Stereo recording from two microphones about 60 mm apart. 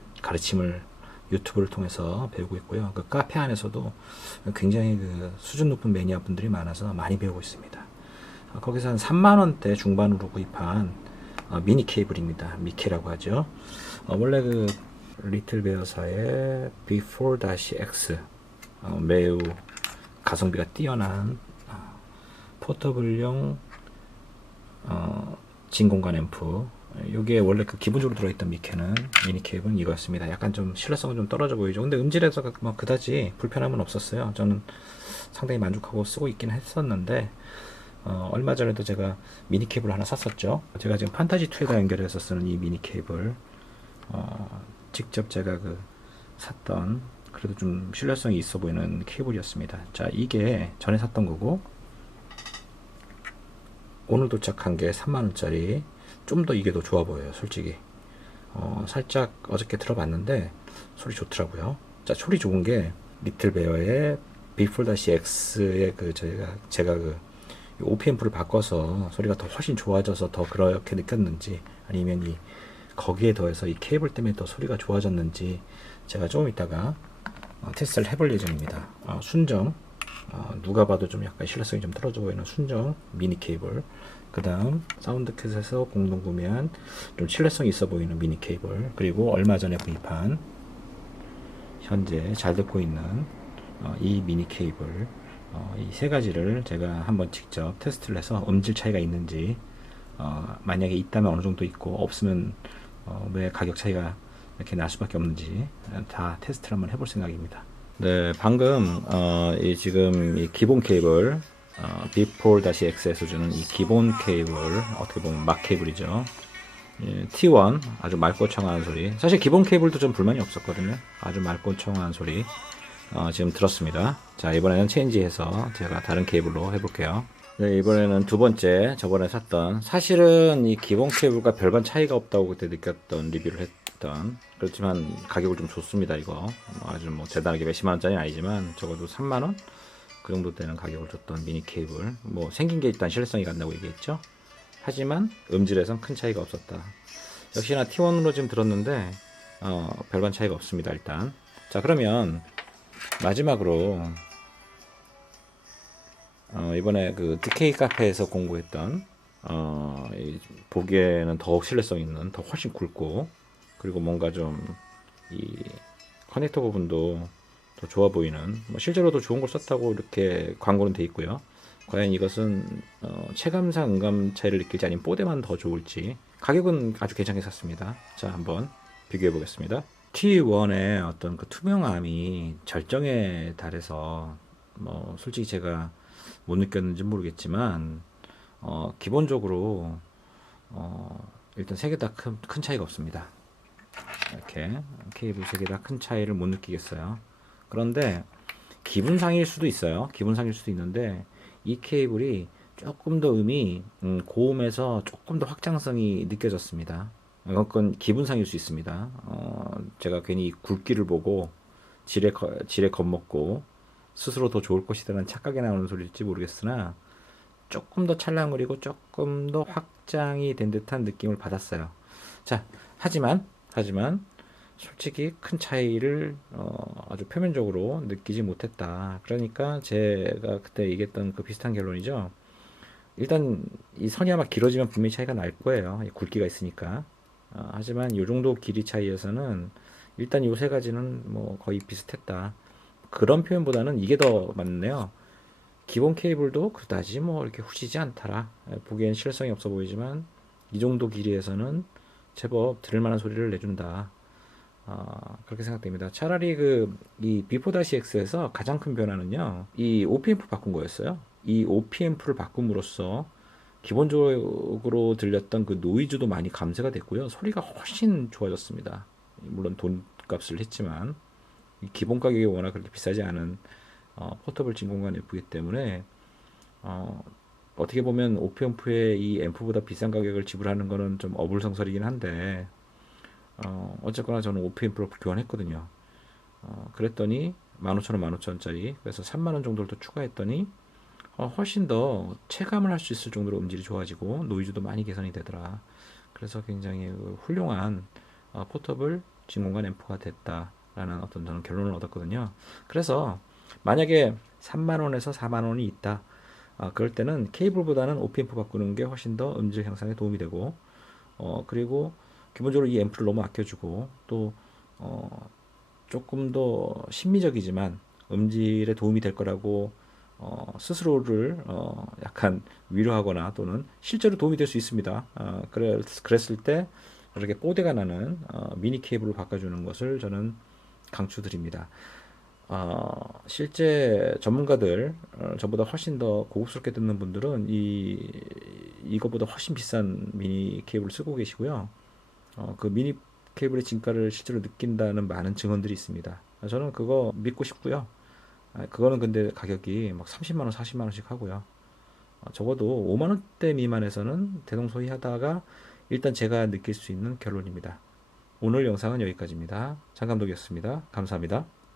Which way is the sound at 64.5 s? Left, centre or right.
Centre.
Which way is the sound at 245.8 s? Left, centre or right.
Right.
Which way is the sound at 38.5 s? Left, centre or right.
Right.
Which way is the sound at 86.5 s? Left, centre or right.
Centre.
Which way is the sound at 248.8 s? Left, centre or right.
Right.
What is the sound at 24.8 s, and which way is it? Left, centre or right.
Speech, centre.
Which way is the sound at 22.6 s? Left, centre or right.
Centre.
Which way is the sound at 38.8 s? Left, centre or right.
Right.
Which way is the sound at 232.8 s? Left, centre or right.
Right.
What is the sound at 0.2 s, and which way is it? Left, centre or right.
Speech, centre.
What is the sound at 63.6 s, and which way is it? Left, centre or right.
Speech, right.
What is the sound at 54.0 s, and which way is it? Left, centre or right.
Speech, centre.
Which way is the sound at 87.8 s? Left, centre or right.
Centre.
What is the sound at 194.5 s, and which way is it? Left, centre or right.
Speech, right.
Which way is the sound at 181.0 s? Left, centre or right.
Centre.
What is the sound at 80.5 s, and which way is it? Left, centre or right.
Speech, right.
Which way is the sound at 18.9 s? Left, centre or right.
Centre.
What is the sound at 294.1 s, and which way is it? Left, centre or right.
Speech, centre.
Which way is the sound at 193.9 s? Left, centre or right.
Centre.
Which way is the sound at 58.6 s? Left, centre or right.
Right.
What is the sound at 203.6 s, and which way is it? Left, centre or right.
Speech, right.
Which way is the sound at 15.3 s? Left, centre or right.
Right.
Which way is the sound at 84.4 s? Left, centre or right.
Centre.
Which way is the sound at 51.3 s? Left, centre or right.
Centre.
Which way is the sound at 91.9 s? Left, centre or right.
Centre.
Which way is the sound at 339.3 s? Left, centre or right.
Centre.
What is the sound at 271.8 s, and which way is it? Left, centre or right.
Speech, centre.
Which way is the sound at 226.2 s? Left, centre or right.
Right.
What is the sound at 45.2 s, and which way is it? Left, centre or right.
Speech, centre.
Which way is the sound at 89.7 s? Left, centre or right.
Centre.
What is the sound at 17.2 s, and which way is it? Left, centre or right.
Speech, right.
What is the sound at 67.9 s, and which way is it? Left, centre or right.
Speech, centre.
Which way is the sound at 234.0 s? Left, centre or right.
Right.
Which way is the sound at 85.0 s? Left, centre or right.
Centre.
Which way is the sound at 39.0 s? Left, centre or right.
Right.